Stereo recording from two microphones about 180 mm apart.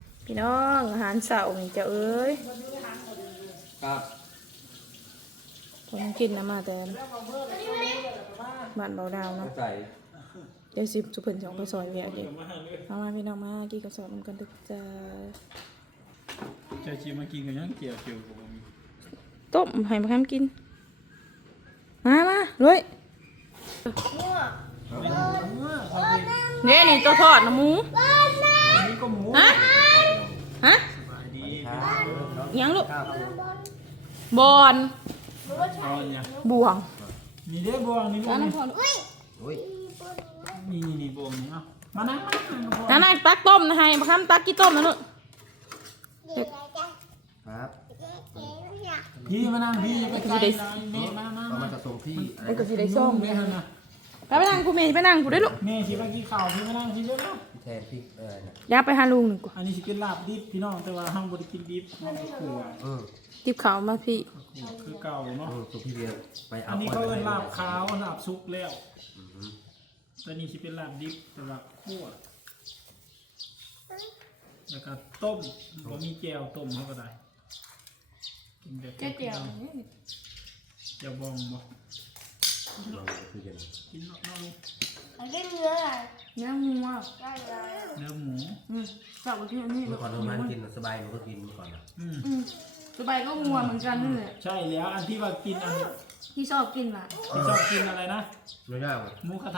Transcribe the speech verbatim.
พี่น้องอาหารเสาร์นี่เจ้าเอ้ยครับผมกินนะมาแต่บ้านเบาดาวเนาะเดี๋ยวสิบสุพรรณสองกระสอบเนี่ยกินเอามาพี่น้องมากี่กระสอบมันกันตึกจะจะชิมมากินกันยังเกี่ยวเกี่ยวกับต้มให้มาทำกินมามาเลยเนี่ยนี่ตัวทอดนะหมูฮะฮะยังลูกบอลบ่วงนี่เด้บ่วงนี่ลูกนี่นี่นี่บ่วงนี่เอามานั่งมานั่งตักต้มนะให้มาทำตักกี่ต้มนะลูกครับพี่มานั่งพี่ไปกินนี่มามามาจะส่งพี่ไอ้ก็สิได้ส้มเลยฮะนะไปนั่งกูเมย์ไปนั่งกูได้ลูกเมย์สิไปกินข้าวพี่มานั่งสิเด้อแทนพี่เอออย่าไปหาลุงหนึ่งกูอันนี้สิกินลาบดิบพี่น้องแต่ว่าห้ามบ่ได้กินดิบห้ามบ่ขั่วเออดิบขาวมาพี่คือเก่าเนาะตัวพี่เดียวไปเอาอันนี้เขาเอิ้นลาบขาวลาบซุกแล้วแต่นี่สิเป็นลาบดิบแต่ว่าขั่วแล้วก็ต้มบ่มีแจ่วต้มเขาก็ได้กินแบบแจ่วแจ่วบองบ่กินเนาะเนาะลูกอันนี้เนื้อเนื้อหมูอ่ะเนื้อหมูอืมสับที่อันนี้เมื่อก่อนเรามากินสบายมันก็กินเมื่อก่อนนะอืมสบายก็งัวเหมือนกันนี่แหละใช่แล้วอันที่ว่ากินอันที่ชอบกินล่ะที่ชอบกินอะไรนะไม่ได้หมูกระทะ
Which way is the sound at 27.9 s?
30° right (ahead or behind).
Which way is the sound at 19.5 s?
10° left (ahead or behind).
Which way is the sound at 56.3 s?
20° right (ahead or behind).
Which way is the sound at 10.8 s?
25° right (ahead or behind).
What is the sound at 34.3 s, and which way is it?
Speech, 25° right (ahead or behind).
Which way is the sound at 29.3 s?
25° right (ahead or behind).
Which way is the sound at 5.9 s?
30° right (ahead or behind).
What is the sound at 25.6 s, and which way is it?
A woman's voice, 20° right (ahead or behind).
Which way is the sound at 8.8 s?
20° right (ahead or behind).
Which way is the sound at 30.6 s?
20° right (ahead or behind).